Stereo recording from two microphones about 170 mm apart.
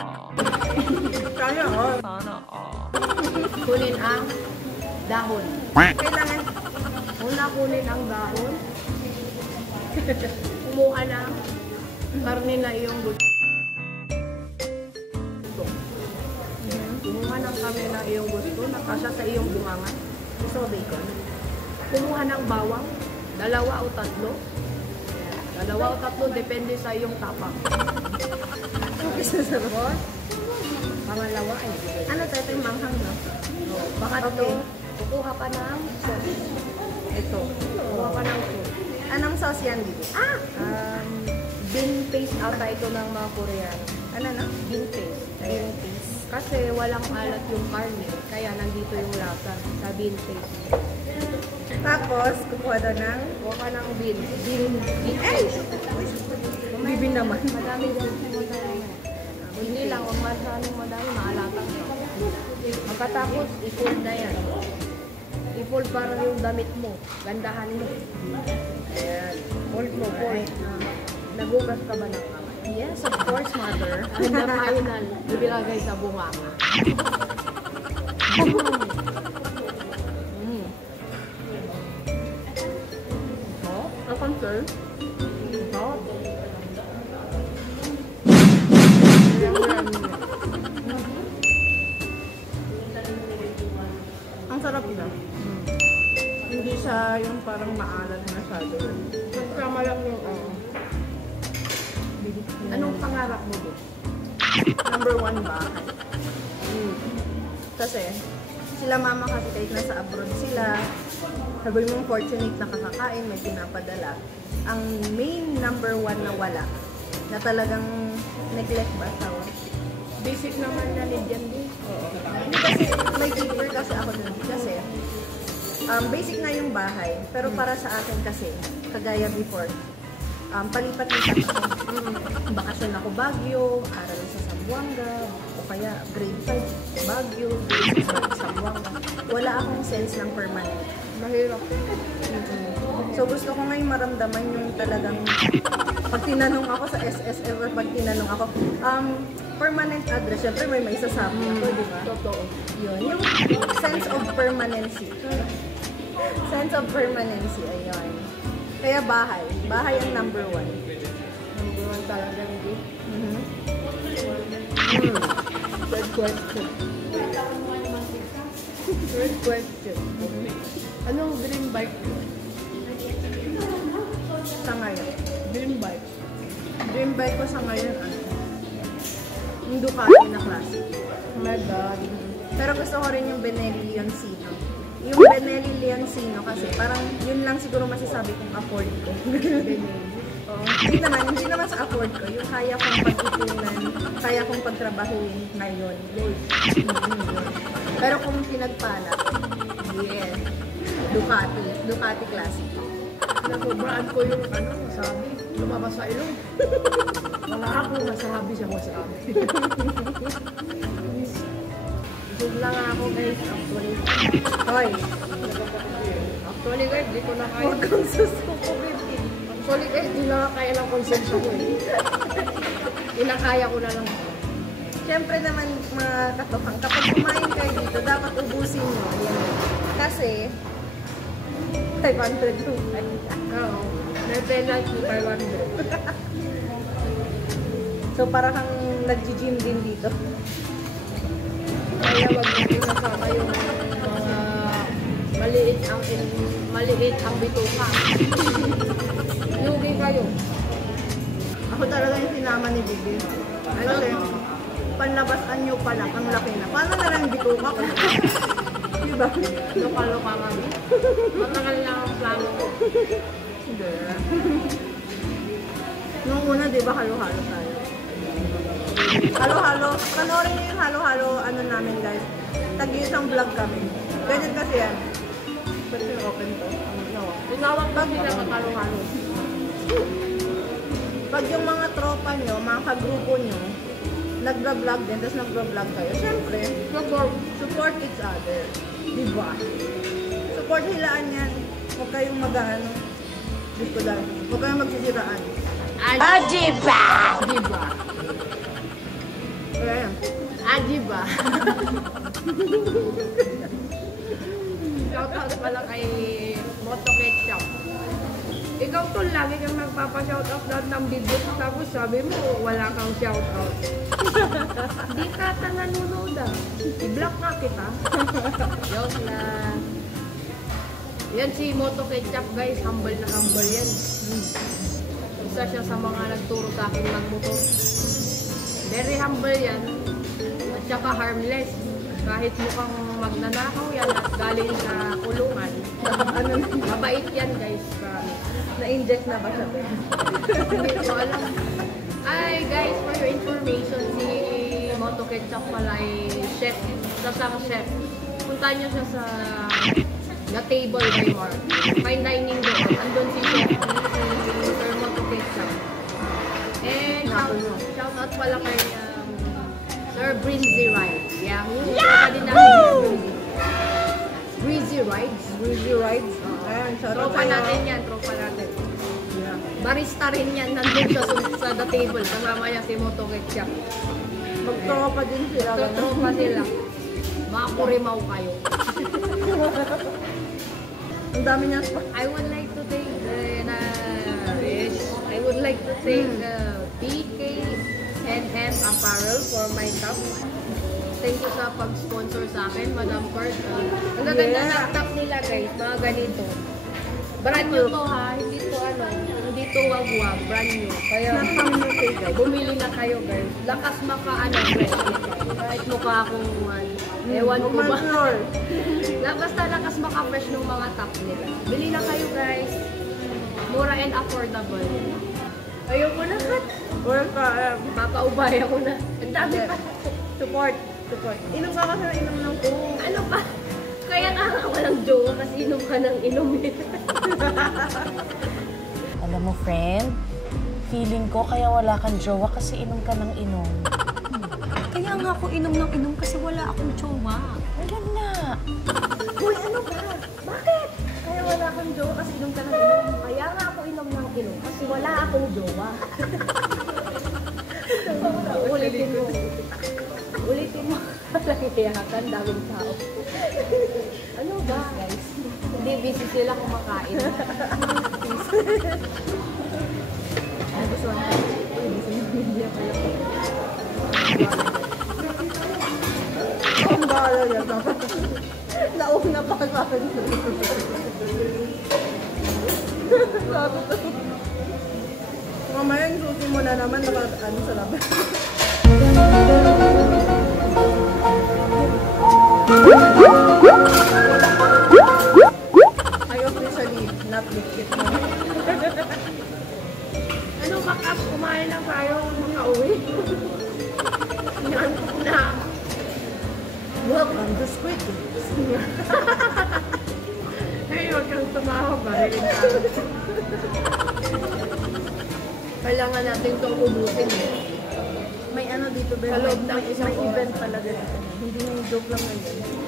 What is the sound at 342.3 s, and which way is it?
A woman's voice, 5° right (ahead or behind).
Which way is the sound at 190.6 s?
Centre (ahead or behind).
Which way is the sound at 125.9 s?
10° left (ahead or behind).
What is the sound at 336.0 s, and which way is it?
Speech, centre (ahead or behind).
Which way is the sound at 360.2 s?
Centre (ahead or behind).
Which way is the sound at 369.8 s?
5° right (ahead or behind).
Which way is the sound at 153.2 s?
Centre (ahead or behind).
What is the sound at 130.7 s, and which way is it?
Speech, centre (ahead or behind).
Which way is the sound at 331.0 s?
5° right (ahead or behind).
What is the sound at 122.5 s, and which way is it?
Speech, centre (ahead or behind).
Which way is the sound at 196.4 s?
Centre (ahead or behind).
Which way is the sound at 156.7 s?
15° left (ahead or behind).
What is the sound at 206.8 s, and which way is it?
Music, centre (ahead or behind).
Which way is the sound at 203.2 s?
Centre (ahead or behind).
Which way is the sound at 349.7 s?
Centre (ahead or behind).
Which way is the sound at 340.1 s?
Centre (ahead or behind).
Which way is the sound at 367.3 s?
5° right (ahead or behind).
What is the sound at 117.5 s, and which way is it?
Speech, 15° left (ahead or behind).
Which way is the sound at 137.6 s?
Centre (ahead or behind).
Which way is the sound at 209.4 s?
Centre (ahead or behind).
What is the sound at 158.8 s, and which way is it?
A woman's voice, 15° left (ahead or behind).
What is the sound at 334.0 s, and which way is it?
Speech, 5° right (ahead or behind).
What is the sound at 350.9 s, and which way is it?
Speech, centre (ahead or behind).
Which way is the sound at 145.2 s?
Centre (ahead or behind).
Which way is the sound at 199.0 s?
Centre (ahead or behind).